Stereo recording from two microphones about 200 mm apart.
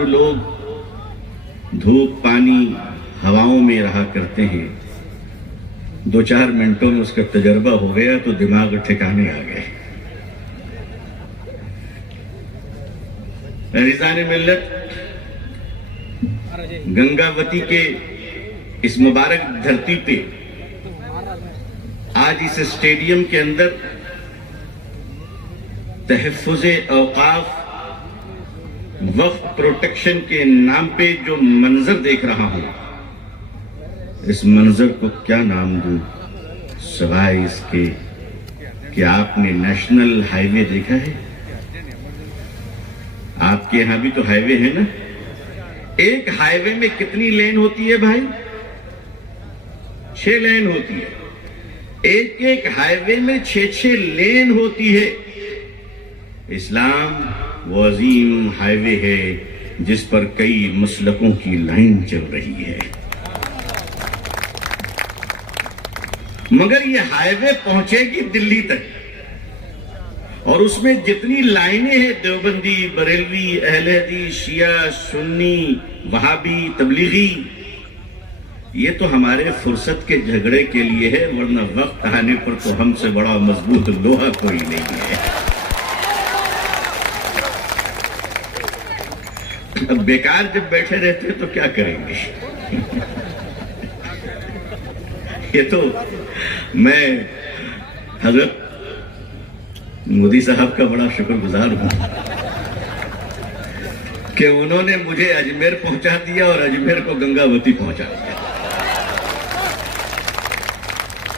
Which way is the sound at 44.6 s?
60° left (ahead or behind).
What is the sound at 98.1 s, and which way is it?
A man's voice, 60° left (ahead or behind).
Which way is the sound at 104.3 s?
60° left (ahead or behind).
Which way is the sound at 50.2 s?
60° left (ahead or behind).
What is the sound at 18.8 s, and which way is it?
A man's voice, 60° left (ahead or behind).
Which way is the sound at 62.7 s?
30° left (ahead or behind).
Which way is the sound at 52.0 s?
60° left (ahead or behind).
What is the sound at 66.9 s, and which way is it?
A man's voice, 60° left (ahead or behind).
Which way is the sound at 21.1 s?
55° right (ahead or behind).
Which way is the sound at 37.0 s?
60° left (ahead or behind).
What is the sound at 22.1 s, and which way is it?
Quack, 60° left (ahead or behind).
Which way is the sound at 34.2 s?
60° left (ahead or behind).